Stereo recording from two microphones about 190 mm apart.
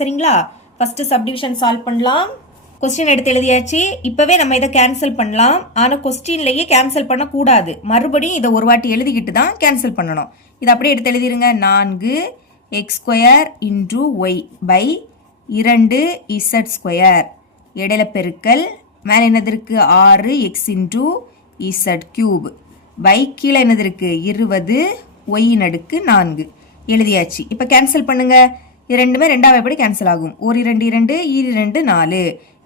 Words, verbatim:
சரிங்களா? First subdivision solve பண்ணலாம். Question எடுத்து எழுதியாச்சு. இப்பவே நம்ம இதை கேன்சல் பண்ணலாம். ஆனா கொஸ்டின்லயே கேன்சல் பண்ண கூடாது. மறுபடியும் இதை ஒரு வாட்டி எழுதிக்கிட்டு தான் கேன்சல் பண்ணணும். இதை அப்படியே எடுத்து எழுதிருங்க. நான்கு X square into Y by இரண்டு இசட் ஸ்கொயர் இடையில பெருக்கல் மேலே என்னது இருக்கு ஆறு X into Z cube by கீழே என்னது இருக்கு இருபது ஒய்யின் அடுக்கு நான்கு எழுதியாச்சு. இப்போ கேன்சல் பண்ணுங்க. இது ரெண்டுமே ரெண்டாவது எப்படி கேன்சல் ஆகும்? ஒரு இரண்டு இரண்டு ஈர் இரண்டு நாலு.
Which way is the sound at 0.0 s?
35° left (ahead or behind).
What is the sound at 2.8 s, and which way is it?
A woman's voice, 40° left (ahead or behind).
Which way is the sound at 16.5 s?
50° left (ahead or behind).